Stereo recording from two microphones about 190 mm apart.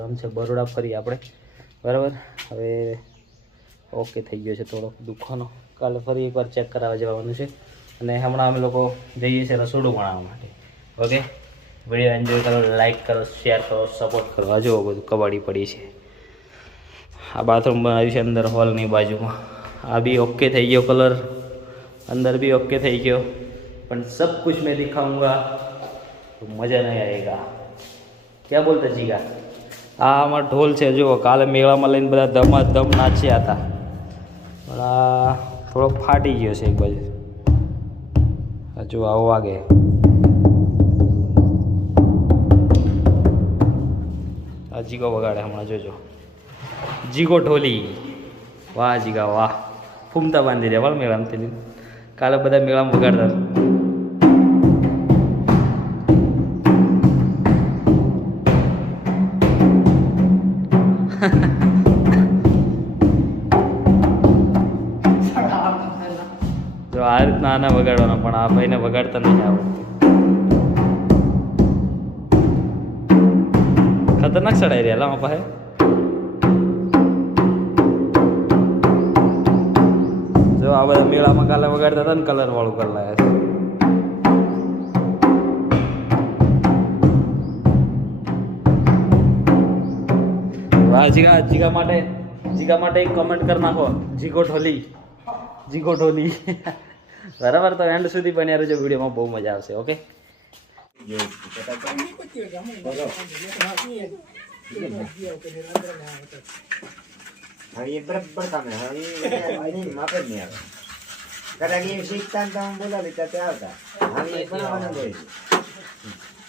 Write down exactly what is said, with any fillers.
આમ છે બરોડા ફરી આપણે બરાબર. હવે ઓકે થઈ ગયો છે થોડોક દુખાનો. કાલે ફરી એકવાર ચેક કરાવવા જવાનું છે અને હમણાં અમે લોકો જઈએ છીએ રસોડું બનાવવા માટે. ઓકે, વિડીયો એન્જોય કરો, લાઈક કરો, શેર કરો, સપોર્ટ કરો. આ જુઓ બધું કબાડી પડી છે. આ બાથરૂમ બનાવ્યું છે અંદર હોલની બાજુમાં. આ બી ઓકે થઈ ગયો કલર, अंदर भी ओके થઈ ગયો. પણ सब कुछ मैं दिखाऊंगा तो मज़ा नहीं आएगा. क्या बोलते जीगा? આ અમારો ઢોલ છે. જુઓ કાલે મેળામાં લઈને બધા ધમાધમ નાચ્યા હતા પણ આ થોડો ફાટી ગયો છે એક બાજુ. જો આવો વાગે. આ જીગો વગાડે હમણાં જોજો. જીગો ઢોલી. વાહ જીગા વાહ. ફૂમતા બાંધી રહ્યા વાળ મેળામાં. કાલે બધા મેળામાં વગાડતા. જો આ રીતના આના વગાડવાના પણ આ ભાઈને વગાડતા નહીં આવડતું. ખતરનાક ચડાઈ રહ્યા આમાં પાસે. જો આ બધા મેળામાં કાલે વગાડતા હતા ને કલર વાળું કરી લાયા છે. વાહ જીગા. જીગા માટે જીગા માટે એક કમેન્ટ કરી નાખો. જીગો ઢોલી, જીગો ઢોલી. બરાબર, તો એન્ડ સુધી બન્યા રહેજો. વિડીયોમાં બહુ મજા આવશે. ઓકે, हाँ ये बराबर काम है. हाँ ये नहीं मापे नहीं आता. करा ये सीखता था हम बोला लेता था आता. हाँ ये बनाना दे.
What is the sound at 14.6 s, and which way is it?
Speech, centre (ahead or behind).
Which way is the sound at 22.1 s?
10° right (ahead or behind).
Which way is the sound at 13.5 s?
15° right (ahead or behind).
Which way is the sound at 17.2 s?
Centre (ahead or behind).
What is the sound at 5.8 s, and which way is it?
Speech, 25° right (ahead or behind).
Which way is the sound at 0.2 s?
15° right (ahead or behind).